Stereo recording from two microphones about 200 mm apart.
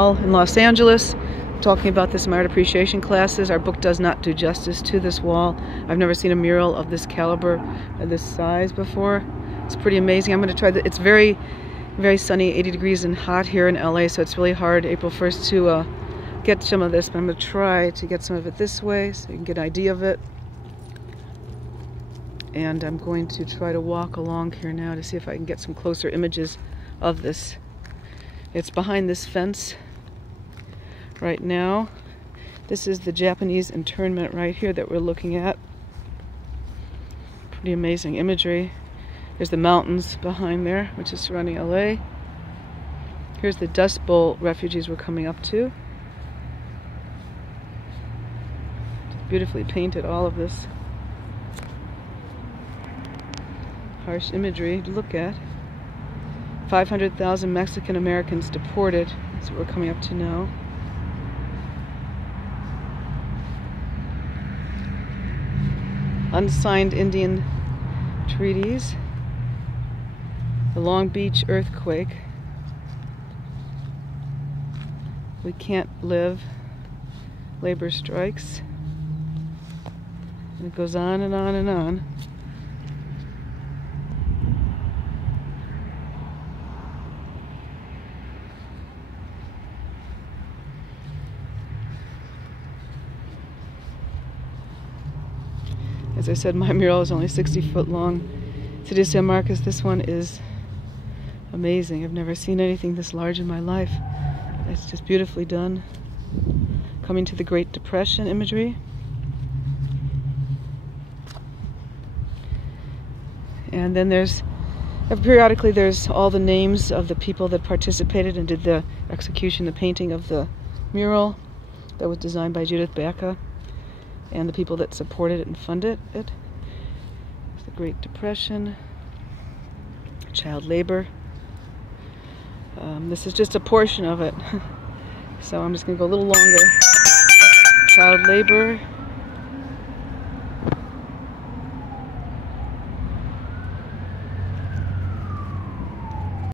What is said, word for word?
in Los Angeles, talking about this in my art appreciation classes. Our book does not do justice to this wall. I've never seen a mural of this caliber, of this size before. It's pretty amazing. I'm going to try that. It's very, very sunny, eighty degrees and hot here in L A, so it's really hard April first to uh, get some of this, but I'm going to try to get some of it this way so you can get an idea of it. And I'm going to try to walk along here now to see if I can get some closer images of this. It's behind this fence right now. This is the Japanese internment right here that we're looking at. Pretty amazing imagery. There's the mountains behind there, which is surrounding L A. Here's the Dust Bowl refugees we're coming up to. Just beautifully painted, all of this. Harsh imagery to look at. five hundred thousand Mexican Americans deported. That's what we're coming up to now. Unsigned Indian treaties. The Long Beach earthquake. We can't live. Labor strikes. And it goes on and on and on. As I said, my mural is only sixty foot long. City of San Marcos, this one is amazing. I've never seen anything this large in my life. It's just beautifully done. Coming to the Great Depression imagery. And then there's, periodically there's all the names of the people that participated and did the execution, the painting of the mural that was designed by Judith Baca, and the people that supported it and funded it. It's the Great Depression, child labor. Um, this is just a portion of it. So I'm just going to go a little longer. Child labor.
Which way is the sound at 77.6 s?
5° right (ahead or behind).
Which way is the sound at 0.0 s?
20° left (ahead or behind).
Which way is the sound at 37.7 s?
5° right (ahead or behind).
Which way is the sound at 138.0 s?
10° right (ahead or behind).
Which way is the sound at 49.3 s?
5° right (ahead or behind).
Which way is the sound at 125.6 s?
10° right (ahead or behind).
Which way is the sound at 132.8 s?
5° right (ahead or behind).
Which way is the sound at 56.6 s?
5° right (ahead or behind).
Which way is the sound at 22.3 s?
10° right (ahead or behind).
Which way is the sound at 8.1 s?
10° left (ahead or behind).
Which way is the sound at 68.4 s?
Centre (ahead or behind).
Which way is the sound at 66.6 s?
Centre (ahead or behind).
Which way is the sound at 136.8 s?
55° left (ahead or behind).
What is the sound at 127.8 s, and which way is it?
Speech, 5° left (ahead or behind).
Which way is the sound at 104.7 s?
10° right (ahead or behind).